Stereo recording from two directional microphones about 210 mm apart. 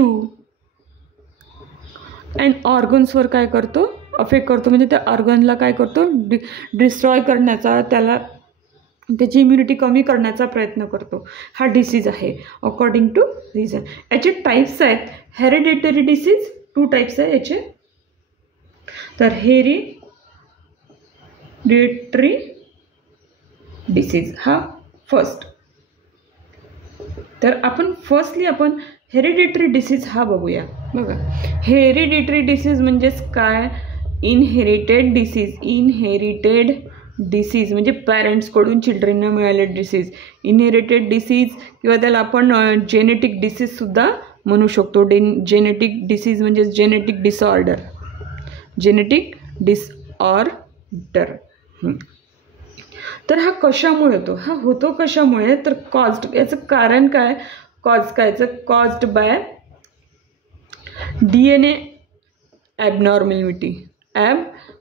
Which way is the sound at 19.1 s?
60° right (ahead or behind).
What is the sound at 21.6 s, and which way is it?
Speech, 60° right (ahead or behind).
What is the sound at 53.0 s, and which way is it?
A woman's voice, 60° right (ahead or behind).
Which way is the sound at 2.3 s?
55° right (ahead or behind).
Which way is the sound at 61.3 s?
55° right (ahead or behind).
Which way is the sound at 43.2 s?
60° right (ahead or behind).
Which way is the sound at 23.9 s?
60° right (ahead or behind).